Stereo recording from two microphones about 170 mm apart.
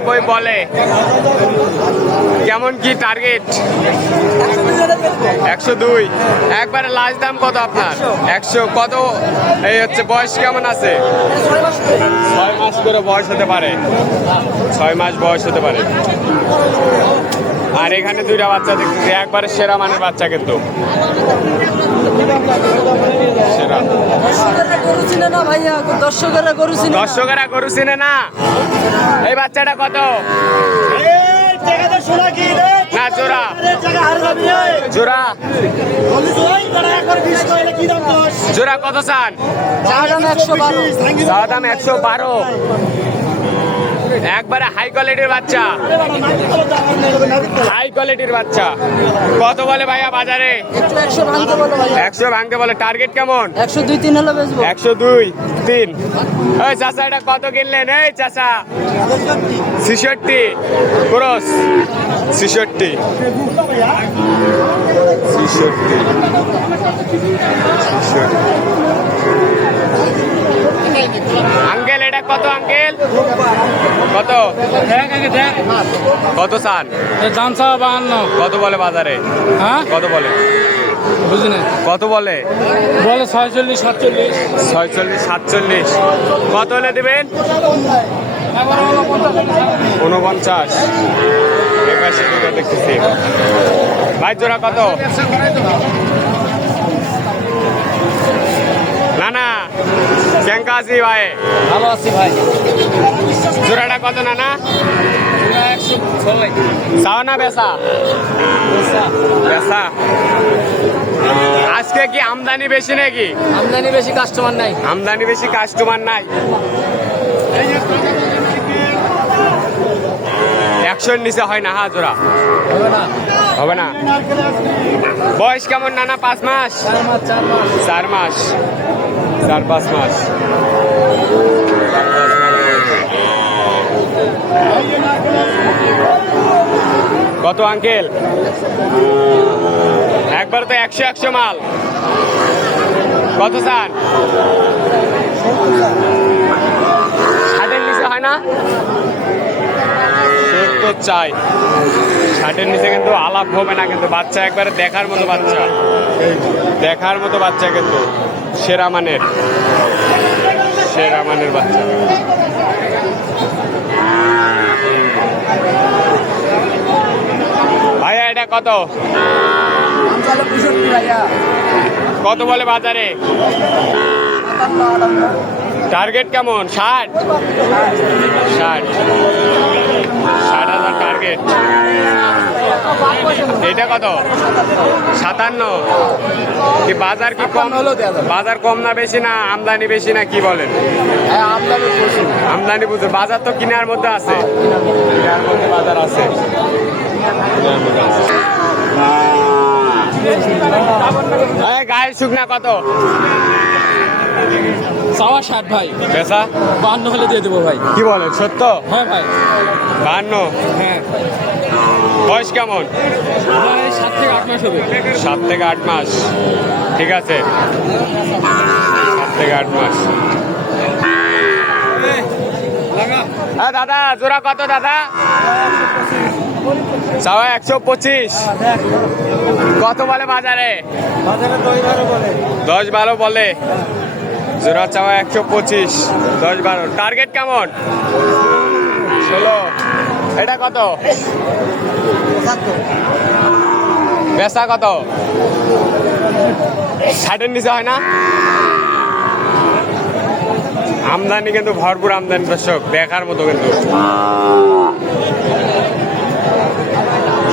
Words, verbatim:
ওই বলে কেমন কি টার্গেট? একশো দুই। একবারে লাস্ট দাম কত আপনার? একশো। কত এই হচ্ছে বয়স কেমন আছে? ছয় মাস করে বয়স হতে পারে, ছয় মাস বয়স হতে পারে। আর এখানে দুইটা বাচ্চা দেখতেছি, একবারে সেরা মানের বাচ্চা কিন্তু সেরা। দর্শকেরা গরু চিনে না। এই বাচ্চাটা কত? না জোড়া জোড়া জোড়া কত চান? দাম একশো বারো। একবারে হাই কোয়ালিটির বাচ্চা, হাই কোয়ালিটির বাচ্চা। কত বলে ভাইয়া বাজারে? একশো ভাঙতে বলে। টার্গেট কেমন? একশো দুই তিন হলো বেচবো। একশো দুই তিন। ওই চাচা এটা কত কিনলেন? এই চাচা ছিষট্টি ক্রস, ছিষট্টি ছিষট্টি আঙ্কেল এটা কত? আঙ্কেল কত কত চান? দাম চাওয়া বাহান্ন। কত বলে বাজারে? হ্যাঁ কত বলে? বুঝলি কত বলে? বলে ছয়চল্লিশ সাতচল্লিশ। ছয়চল্লিশ সাতচল্লিশ। কত হলে দেবেন? উনপঞ্চাশ। এপাশে দুটো দেখতেছি ভাই, জোড়া কত? না না কেঙ্কা আছি ভাই? ভালো আছি ভাই। জোড়াটা কত নানা? চাও না বেচা? বেচা। আজকে কি আমদানি বেশি নাকি? আমদানি বেশি, কাস্টমার নাই। আমদানি বেশি, কাস্টমার নাই। একশোর নিচে হয় না? হ্যাঁ জোড়া হবে না। বয়স কেমন নানা? পাঁচ মাস চার মাস চার পাঁচ মাস। কত আঙ্কেল? একবার তো একশো একশো মাল। কত চান? ষাটের নিচে হয় না? সত্তর চাই। ষাটের নিচে কিন্তু আলাপ হবে না। কিন্তু বাচ্চা একবারে দেখার মতো বাচ্চা, দেখার মতো বাচ্চা কিন্তু সেরা মানের, সেরা মানের বাচ্চা। ভাইয়া এটা কত? কত বলে বাজারে? টার্গেট কেমন? ষাট ষাট ষাট হাজার টার্গেট। এটা কত? সাতান্ন। কি বাজার কি কম হলো? বাজার কম না বেশি না আমদানি বেশি না কি বলেন? আমদানি বুঝে। বাজার তো কিনার মধ্যে আছে, কিনার মধ্যে বাজার আছে। গায়ের শুকনা কত? সাওয়া ষাট ভাই। পেশা বাহান্ন হলে দিয়ে দেবো ভাই। কি বলেন? সত্য? হ্যাঁ ভাই বাহান্ন। হ্যাঁ। বয়স কেমন? সাত থেকে আট মাস হবে। সাত থেকে আট মাস। ঠিক আছে, সাত থেকে আট মাস। হ্যাঁ দাদা জোড়া কত দাদা? চাওয়া একশো পঁচিশ। কত বলে বাজারে? দশ বারো বলে। জোড়া চাওয়া একশো পঁচিশ, দশ বারো। টার্গেট কেমন? ষোলো। এটা কত? বেচা কত? ষাটের নিচে হয় না? আমদানি কিন্তু ভরপুর আমদানি দর্শক, দেখার মতো কিন্তু।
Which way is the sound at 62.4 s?
5° left (ahead or behind).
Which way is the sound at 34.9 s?
20° left (ahead or behind).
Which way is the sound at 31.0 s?
45° right (ahead or behind).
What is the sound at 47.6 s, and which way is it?
Speech, 30° left (ahead or behind).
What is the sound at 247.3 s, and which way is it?
A man's voice, 10° left (ahead or behind).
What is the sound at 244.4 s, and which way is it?
A man's voice, centre (ahead or behind).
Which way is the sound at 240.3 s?
25° left (ahead or behind).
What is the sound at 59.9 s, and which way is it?
A man's voice, 10° left (ahead or behind).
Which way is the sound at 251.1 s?
10° left (ahead or behind).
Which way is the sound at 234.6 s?
5° left (ahead or behind).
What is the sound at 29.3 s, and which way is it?
A man's voice, 10° left (ahead or behind).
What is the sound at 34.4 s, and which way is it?
A man's voice, centre (ahead or behind).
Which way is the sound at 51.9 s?
15° left (ahead or behind).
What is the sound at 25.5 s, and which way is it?
A man's voice, 10° left (ahead or behind).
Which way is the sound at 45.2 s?
Centre (ahead or behind).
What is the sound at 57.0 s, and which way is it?
Speech, 15° left (ahead or behind).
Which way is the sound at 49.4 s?
Centre (ahead or behind).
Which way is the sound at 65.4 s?
20° left (ahead or behind).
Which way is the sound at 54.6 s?
15° left (ahead or behind).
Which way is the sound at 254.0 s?
15° right (ahead or behind).